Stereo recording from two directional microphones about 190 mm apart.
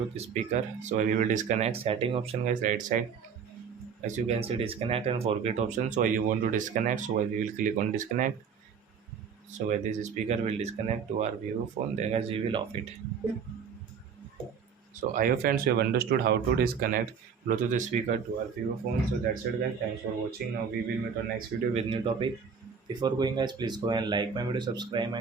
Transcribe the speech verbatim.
with the speaker. So we will disconnect setting option guys, right side. As you can see, disconnect and forget option. So you want to disconnect, so we will click on disconnect. So this speaker will disconnect to our Vivo phone, then guys we will off it. So I hope friends you have understood how to disconnect Bluetooth speaker to our Vivo phone. So that's it guys, thanks for watching. Now we will meet on next video with new topic. Before going guys, please go and like my video, subscribe my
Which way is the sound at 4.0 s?
35° right (ahead or behind).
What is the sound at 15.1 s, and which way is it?
Speech, 45° right (ahead or behind).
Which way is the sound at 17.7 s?
40° right (ahead or behind).